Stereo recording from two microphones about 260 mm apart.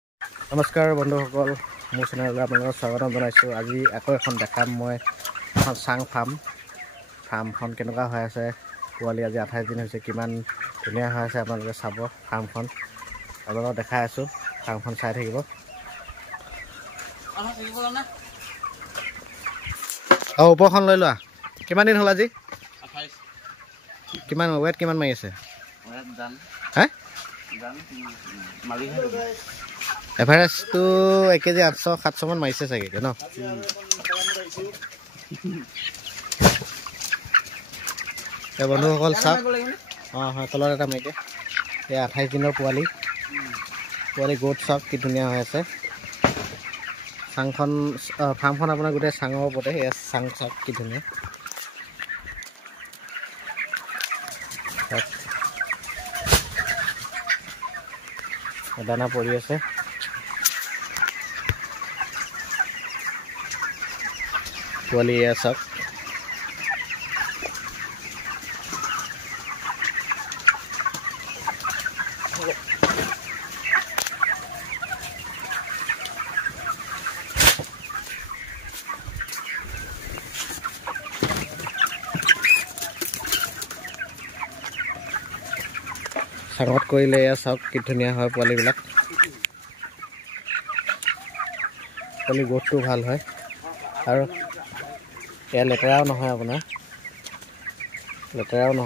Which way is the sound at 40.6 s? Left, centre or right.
Centre.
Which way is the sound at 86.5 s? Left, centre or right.
Centre.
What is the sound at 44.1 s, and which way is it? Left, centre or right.
Speech, centre.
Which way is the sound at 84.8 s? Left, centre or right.
Centre.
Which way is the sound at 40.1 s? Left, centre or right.
Centre.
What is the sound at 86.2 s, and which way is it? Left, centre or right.
Chicken, left.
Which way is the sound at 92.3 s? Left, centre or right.
Centre.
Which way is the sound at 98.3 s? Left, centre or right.
Centre.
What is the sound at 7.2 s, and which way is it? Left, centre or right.
Speech, centre.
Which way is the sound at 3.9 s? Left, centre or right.
Centre.